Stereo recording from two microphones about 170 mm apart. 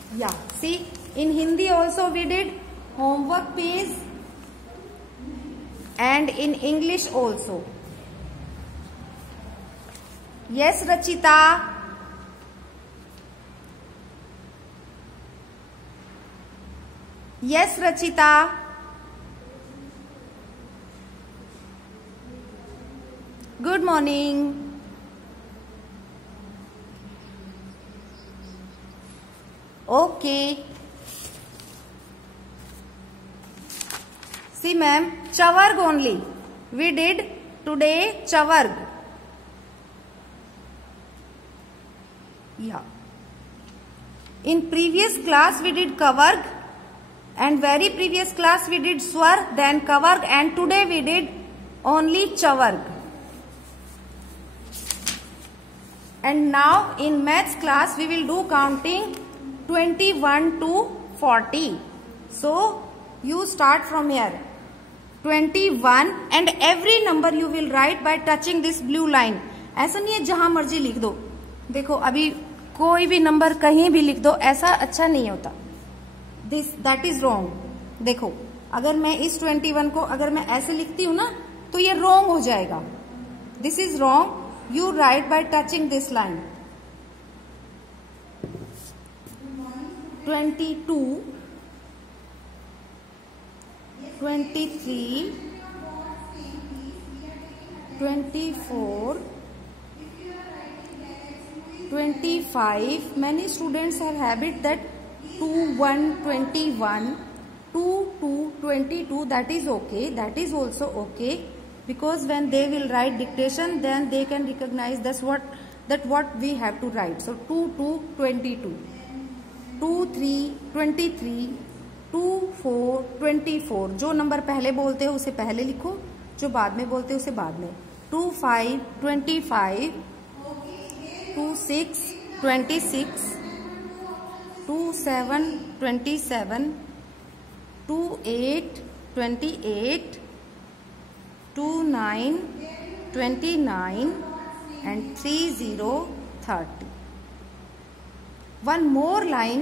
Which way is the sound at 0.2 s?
5° right (ahead or behind).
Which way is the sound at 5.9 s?
Centre (ahead or behind).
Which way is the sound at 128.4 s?
Centre (ahead or behind).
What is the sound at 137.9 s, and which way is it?
A woman's voice, centre (ahead or behind).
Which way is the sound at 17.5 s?
Centre (ahead or behind).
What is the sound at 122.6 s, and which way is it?
A woman's voice, 10° left (ahead or behind).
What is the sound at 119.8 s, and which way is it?
A woman's voice, 10° left (ahead or behind).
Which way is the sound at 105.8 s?
15° left (ahead or behind).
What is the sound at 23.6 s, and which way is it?
A woman's voice, centre (ahead or behind).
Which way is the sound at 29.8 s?
10° left (ahead or behind).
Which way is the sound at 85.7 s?
20° left (ahead or behind).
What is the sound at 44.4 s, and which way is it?
A woman's voice, 15° right (ahead or behind).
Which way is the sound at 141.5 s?
Centre (ahead or behind).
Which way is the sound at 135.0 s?
5° left (ahead or behind).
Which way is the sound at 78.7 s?
20° left (ahead or behind).